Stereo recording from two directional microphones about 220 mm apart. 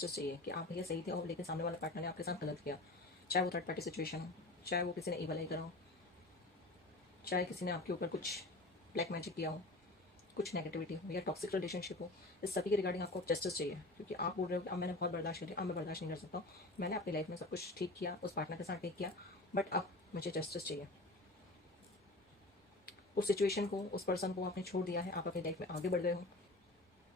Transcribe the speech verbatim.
चाहिए कि आप भैया सही थे और लेकिन सामने वाला पार्टनर ने आपके साथ गलत किया, चाहे वो थर्ड पार्टी सिचुएशन हो, चाहे वो किसी ने ईवल करा हो, चाहे किसी ने आपके ऊपर कुछ ब्लैक मैजिक किया हो, कुछ नेगेटिविटी हो या टॉक्सिक रिलेशनशिप हो, इस सभी के रिगार्डिंग आपको जस्टिस चाहिए। क्योंकि आप बोल रहे हो कि अब मैंने बहुत बर्दाश्त कर लिया, अब मैं बर्दाश्त नहीं कर सकता हूँ, मैंने अपनी लाइफ में सब कुछ ठीक किया, उस पार्टनर के साथ ठीक किया, बट अब मुझे जस्टिस चाहिए। उस सिचुएशन को, उस पर्सन को आपने छोड़ दिया है, आप अपनी लाइफ में आगे बढ़ गए हो,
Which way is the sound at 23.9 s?
45° left (ahead or behind).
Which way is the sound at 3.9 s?
45° left (ahead or behind).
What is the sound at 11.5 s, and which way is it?
Speech, 40° left (ahead or behind).